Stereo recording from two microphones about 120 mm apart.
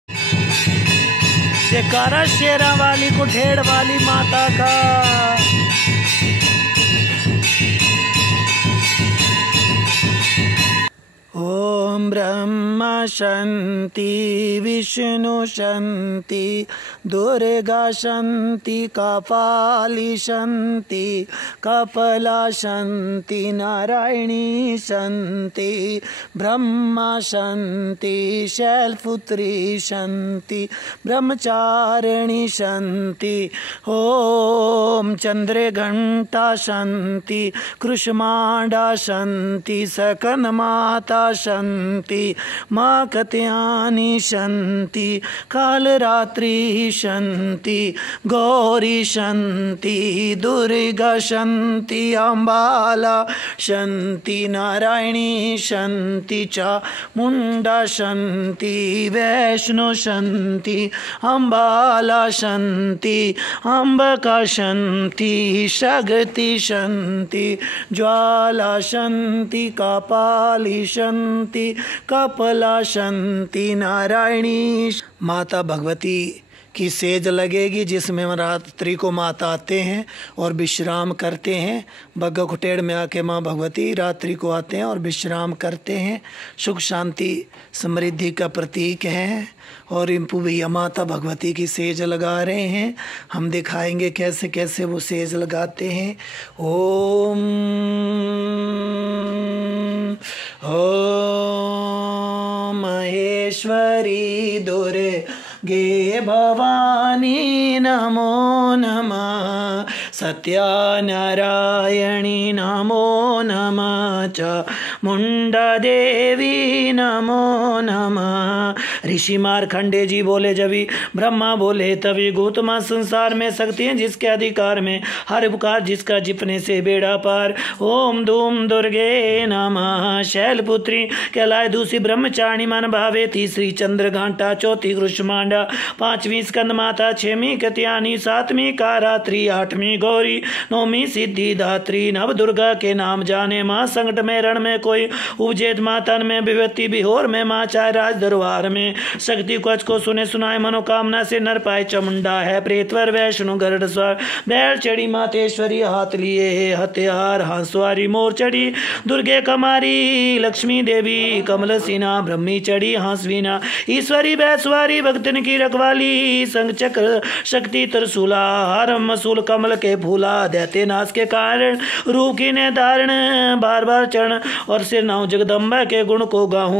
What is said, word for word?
जयकारा शेरा वाली कुठेड़ वाली माता का। ओम ब्रह्मा शांति विष्णु शांति दुर्गा शांति कपाली शांति कपला शांति नारायणी शांति ब्रह्मा शांति शैलपुत्री शांति ब्रह्मचारिणी शांति। ओम चंद्रे घंटा शांति कृष्मांडा शांति सकन माता शांति माँ कत्यानी शांति काल रात्रि शांति गौरी शांति दुर्गा शांति अम्बाला शांति नारायणी शांति चामुंडा शांति वैष्णो शांति अम्बाला शांति अंबिका शांति शक्ति शांति ज्वाला शांति कपाली शांति कपला शांति नारायणी। माता भगवती की सेज लगेगी जिसमें रात्रि को माता आते हैं और विश्राम करते हैं। बग्गा कुटेड़ में आके माँ भगवती रात्रि को आते हैं और विश्राम करते हैं। सुख शांति समृद्धि का प्रतीक है और इंपू भैया माता भगवती की सेज लगा रहे हैं। हम दिखाएंगे कैसे कैसे वो सेज लगाते हैं। ओम ओम महेश्वरी दुर्गे भवानी नमो नमः सत्यानारायणी नमो नमः चामुंडा देवी नमो नमः। ऋषि मार्कंडे जी बोले जभी ब्रह्मा बोले तभी गौतमा संसार में शक्ति है जिसके अधिकार में हर उपकार जिसका जिपने से बेड़ा पार। ओम धूम दुर्गे नमः शैलपुत्री कहलाए दूसरी ब्रह्मचारिणी मन भावे तीसरी चंद्र घंटा चौथी कृष्मांडा पांचवी स्कंद माता छठवीं कत्यानी सातवीं कारात्री आठवीं गौरी नौवीं सिद्धि दात्री नव दुर्गा के नाम जाने माँ संकट में रण में कोई उपजेत मातन में विभूति बिहोर में माँ चाहे राज दरबार में शक्ति कच को सुने सुनाए मनोकामना से नर पाए चामुंडा है प्रेतवर वैष्णु गरुड़ स्वर बैल चढ़ी मातेश्वरी हाथ लिए हथियार हंसवारी मोर चढ़ी दुर्गे कमारी लक्ष्मी देवी कमल सीना ब्रह्मी चढ़ी हंसवीना ईश्वरी बैसवारी भक्तन की रखवाली संग चक्र शक्ति तरसूला हर मसूल कमल के फूला दैते नाश के कारण रूप की ने धारण बार बार चरण और सिर नाउ जगदम्बा के गुण को गाऊं।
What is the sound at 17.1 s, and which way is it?
Mantra, 30° right (ahead or behind).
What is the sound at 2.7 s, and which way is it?
Music, 20° right (ahead or behind).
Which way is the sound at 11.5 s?
15° right (ahead or behind).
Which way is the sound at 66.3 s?
5° left (ahead or behind).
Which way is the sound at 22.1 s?
25° right (ahead or behind).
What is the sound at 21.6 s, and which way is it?
Speech, 25° right (ahead or behind).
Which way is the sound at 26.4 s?
35° right (ahead or behind).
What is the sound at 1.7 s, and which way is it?
Music, 5° right (ahead or behind).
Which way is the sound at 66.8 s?
10° right (ahead or behind).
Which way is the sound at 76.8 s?
Centre (ahead or behind).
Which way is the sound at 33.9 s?
10° right (ahead or behind).